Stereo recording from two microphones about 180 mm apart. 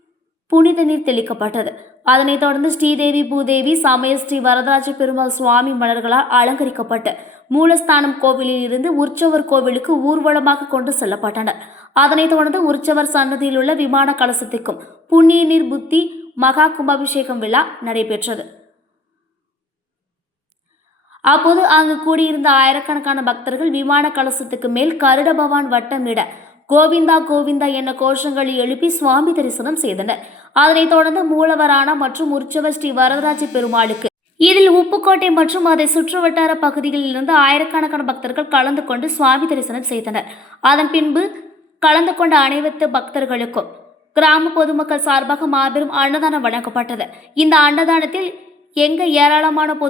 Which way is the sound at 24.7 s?
10° right (ahead or behind).